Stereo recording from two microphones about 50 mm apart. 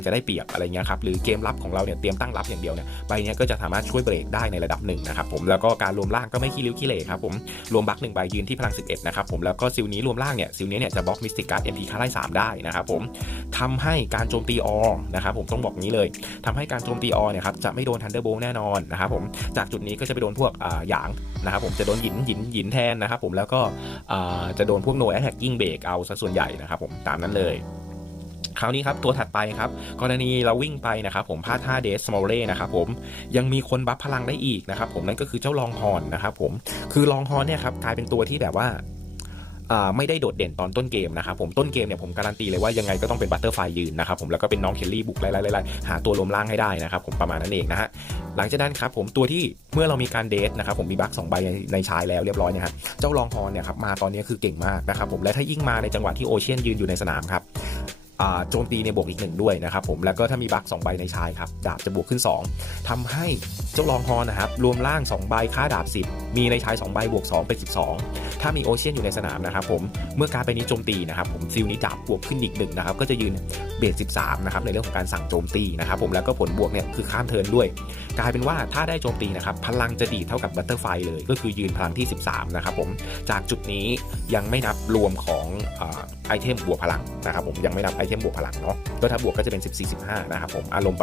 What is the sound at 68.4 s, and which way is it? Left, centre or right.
Speech, left.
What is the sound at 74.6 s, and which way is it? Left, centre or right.
Speech, left.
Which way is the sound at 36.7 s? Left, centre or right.
Left.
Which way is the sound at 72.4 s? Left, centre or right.
Left.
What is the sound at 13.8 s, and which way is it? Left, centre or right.
Speech, left.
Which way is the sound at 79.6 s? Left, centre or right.
Left.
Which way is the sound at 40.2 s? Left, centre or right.
Left.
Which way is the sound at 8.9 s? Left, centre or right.
Left.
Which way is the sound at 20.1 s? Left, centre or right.
Left.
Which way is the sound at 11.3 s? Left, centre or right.
Left.